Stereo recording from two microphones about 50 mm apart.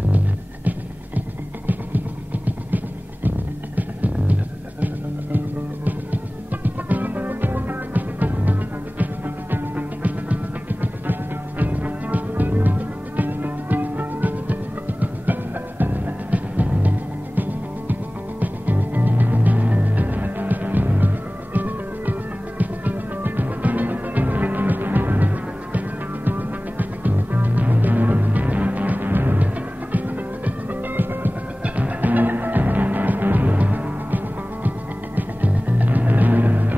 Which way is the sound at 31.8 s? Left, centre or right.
Right.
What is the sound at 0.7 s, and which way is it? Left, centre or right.
Clip-clop, right.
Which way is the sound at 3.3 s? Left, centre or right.
Right.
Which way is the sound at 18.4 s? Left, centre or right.
Right.